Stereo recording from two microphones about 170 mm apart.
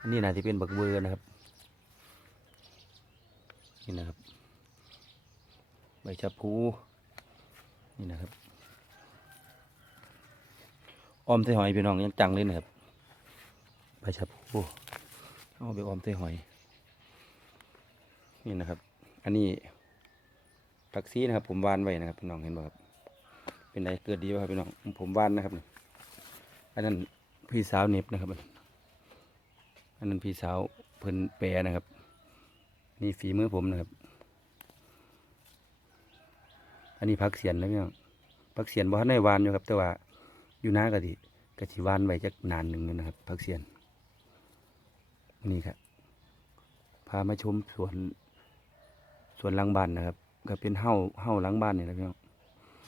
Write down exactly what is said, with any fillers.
อันนี้น่าจะเป็นบักเบอร์นะครับนี่นะครับใบชะพูนี่นะครับออมใส่หอยพี่น้องยังจังเลยนะครับใบชะพูเอาไปออมใส่หอยนี่นะครับอันนี้ผักซีนะครับผมวานไว้นะครับพี่น้องเห็นบ่ครับเป็นไรเกิดดีป่ะครับพี่น้องผมวานนะครับอันนั้นพี่สาวเน็บนะครับอันนั้นพี่สาวเพิ่นแปรนะครับนี่ฝีมือผมนะครับอันนี้ผักเสียนนะพี่น้องผักเสียนบ่ทันได้วานอยู่ครับแต่ว่าอยู่น้ากะทิกะทิวานไว้จักนานหนึ่งนะครับผักเสียนนี่ครับพามาชมสวนสวนหลังบ้านนะครับก็เป็นเฮ้าเฮ้าหลังบ้านนี่นะพี่น้อง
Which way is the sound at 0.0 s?
15° right (ahead or behind).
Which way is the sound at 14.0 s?
15° right (ahead or behind).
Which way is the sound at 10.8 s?
10° right (ahead or behind).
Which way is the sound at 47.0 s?
20° left (ahead or behind).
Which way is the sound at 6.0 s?
5° right (ahead or behind).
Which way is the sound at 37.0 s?
15° left (ahead or behind).